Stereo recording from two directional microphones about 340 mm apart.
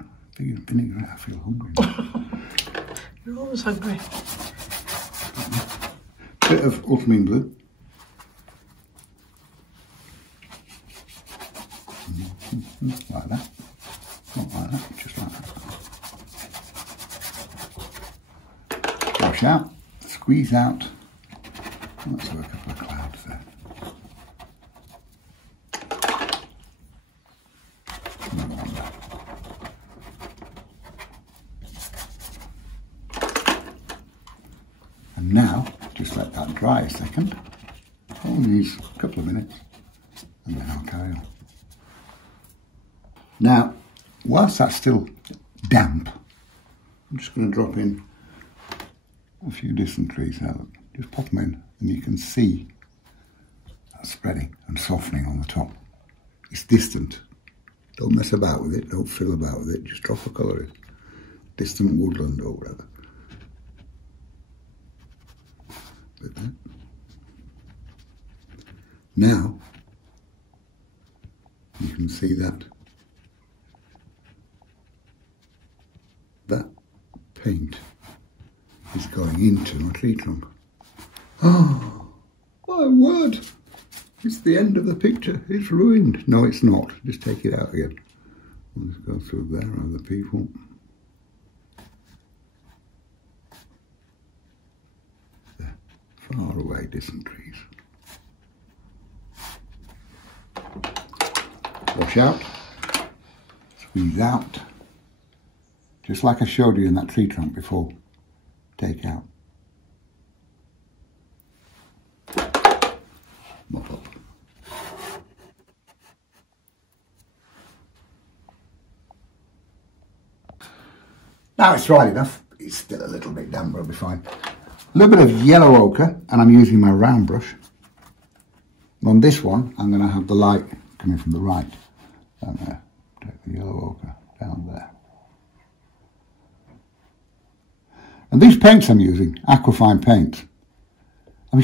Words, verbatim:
Figured vinegar, I feel hungry. You're always hungry. Bit of ultramarine blue. Mm-hmm. Like that. Not like that, just like that. Wash out, squeeze out. Let's have a couple of clouds there. No wonder. And now, just let that dry a second. Only a couple of minutes, and then I'll carry on. Now, whilst that's still damp, I'm just going to drop in a few dysenteries. Now, just pop them in, and you can see that spreading and softening on the top. It's distant. Don't mess about with it, don't fiddle about with it, just drop a colour in. Distant woodland or whatever. Like that. Now, you can see that that paint is going into my tree trunk. Oh, my word! It's the end of the picture. It's ruined. No, it's not. Just take it out again. We'll just go through there, other people. There. Far away dysenteries. Wash out. Squeeze out. Just like I showed you in that tree trunk before. Take out. Mop up. Now it's dry enough. It's still a little bit damp, but it'll be fine. A little bit of yellow ochre, and I'm using my round brush. On this one, I'm going to have the light coming from the right. Down there. Take the yellow ochre down there. And these paints I'm using, Aquafine paints.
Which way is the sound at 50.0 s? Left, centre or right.
Left.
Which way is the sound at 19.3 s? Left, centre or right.
Left.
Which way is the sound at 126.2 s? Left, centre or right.
Left.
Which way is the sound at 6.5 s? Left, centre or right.
Left.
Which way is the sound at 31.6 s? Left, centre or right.
Centre.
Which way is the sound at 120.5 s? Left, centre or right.
Centre.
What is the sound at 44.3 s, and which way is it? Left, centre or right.
Speech, left.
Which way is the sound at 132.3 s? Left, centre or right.
Centre.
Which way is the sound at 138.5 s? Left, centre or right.
Centre.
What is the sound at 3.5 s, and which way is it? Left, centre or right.
Rub, centre.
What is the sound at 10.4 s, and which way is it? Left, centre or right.
Wood, centre.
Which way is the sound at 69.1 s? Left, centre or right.
Left.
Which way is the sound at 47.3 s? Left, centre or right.
Left.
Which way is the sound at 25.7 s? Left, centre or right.
Centre.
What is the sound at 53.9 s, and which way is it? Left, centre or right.
Speech, left.